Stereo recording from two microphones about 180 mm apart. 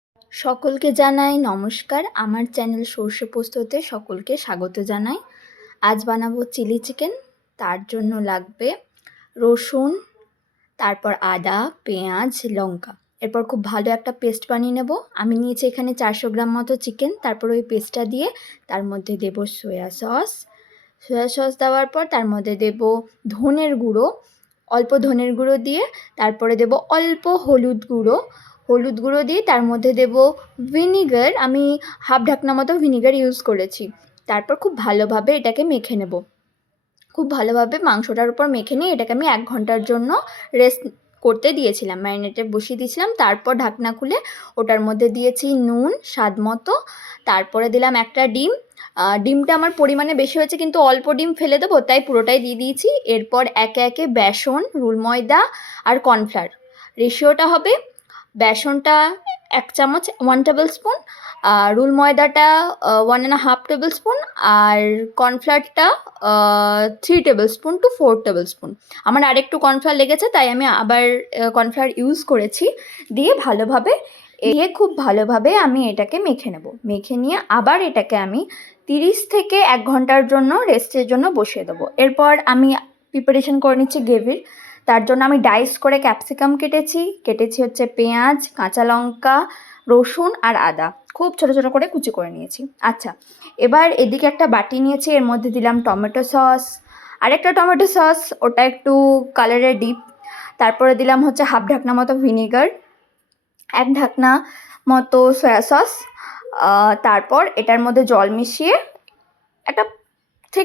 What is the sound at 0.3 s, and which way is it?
Speech, 20° left (ahead or behind).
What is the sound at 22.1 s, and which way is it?
Speech, 20° left (ahead or behind).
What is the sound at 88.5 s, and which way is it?
A child's voice, 15° left (ahead or behind).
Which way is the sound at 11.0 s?
25° left (ahead or behind).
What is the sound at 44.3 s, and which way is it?
A woman's voice, 20° left (ahead or behind).